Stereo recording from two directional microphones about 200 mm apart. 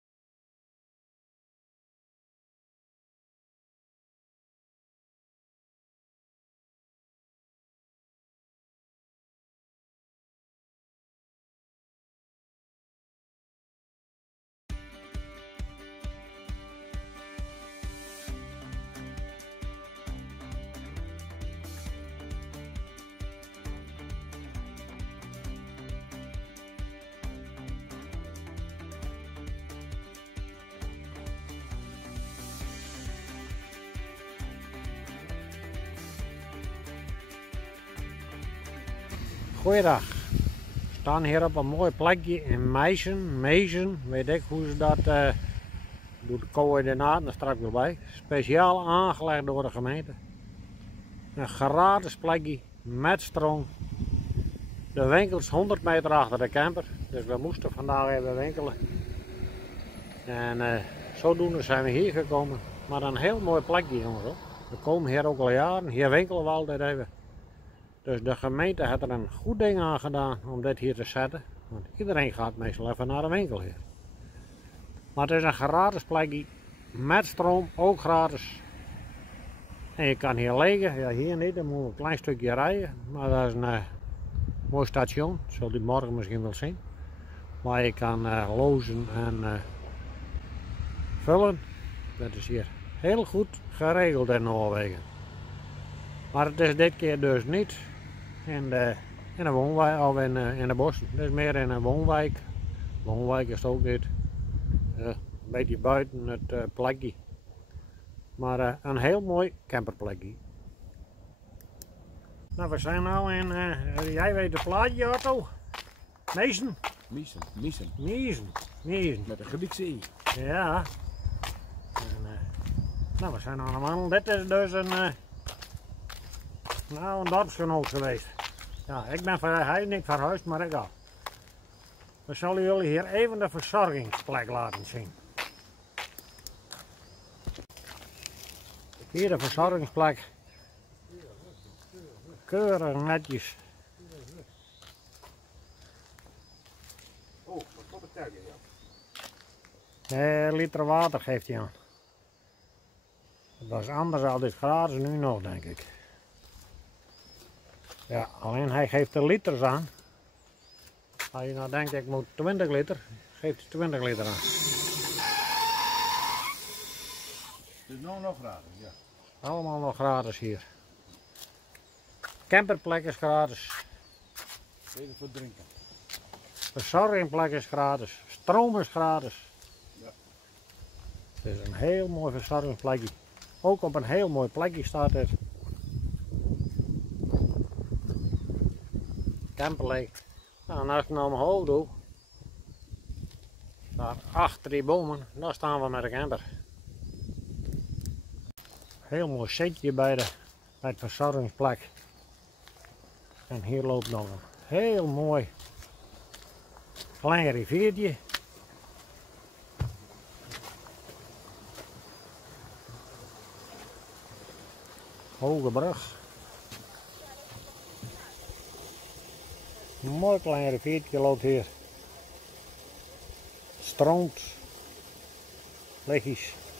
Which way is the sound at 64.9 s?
5° left (ahead or behind).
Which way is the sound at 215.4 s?
15° left (ahead or behind).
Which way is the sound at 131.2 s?
5° left (ahead or behind).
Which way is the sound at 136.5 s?
10° right (ahead or behind).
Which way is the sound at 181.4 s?
10° left (ahead or behind).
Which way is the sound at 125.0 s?
10° right (ahead or behind).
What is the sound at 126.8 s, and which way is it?
Speech, 10° right (ahead or behind).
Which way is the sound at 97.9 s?
50° left (ahead or behind).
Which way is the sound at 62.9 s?
5° left (ahead or behind).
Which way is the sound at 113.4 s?
10° right (ahead or behind).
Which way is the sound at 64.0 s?
25° left (ahead or behind).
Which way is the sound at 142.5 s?
5° left (ahead or behind).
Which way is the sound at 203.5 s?
5° left (ahead or behind).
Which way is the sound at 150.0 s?
10° left (ahead or behind).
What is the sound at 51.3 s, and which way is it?
Speech, 5° left (ahead or behind).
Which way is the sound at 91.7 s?
55° left (ahead or behind).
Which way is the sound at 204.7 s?
10° left (ahead or behind).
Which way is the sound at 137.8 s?
40° left (ahead or behind).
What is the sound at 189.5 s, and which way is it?
Speech, centre (ahead or behind).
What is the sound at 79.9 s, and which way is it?
Speech, 5° left (ahead or behind).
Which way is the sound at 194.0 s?
Centre (ahead or behind).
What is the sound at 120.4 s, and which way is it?
Speech, 10° right (ahead or behind).